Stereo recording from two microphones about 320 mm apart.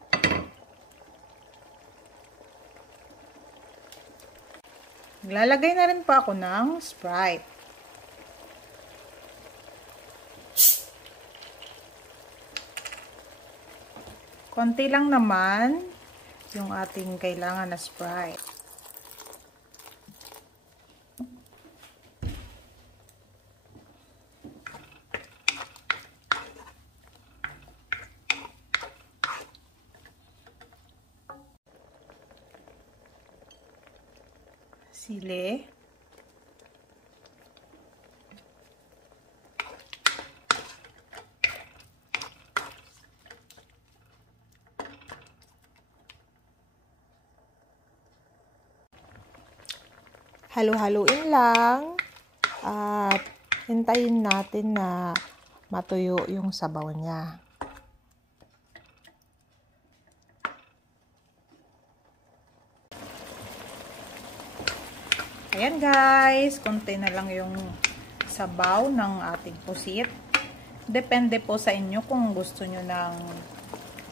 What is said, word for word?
Lalagay na rin po ako ng Sprite. Konti lang naman yung ating kailangan na Sprite. Sili. Halo-haluin lang at hintayin natin na matuyo yung sabaw niya. Ayan guys, konti na lang yung sabaw ng ating pusit. Depende po sa inyo kung gusto nyo ng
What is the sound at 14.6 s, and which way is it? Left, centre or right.
Speech, centre.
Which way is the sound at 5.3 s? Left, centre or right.
Centre.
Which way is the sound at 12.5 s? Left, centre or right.
Right.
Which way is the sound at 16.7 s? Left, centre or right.
Centre.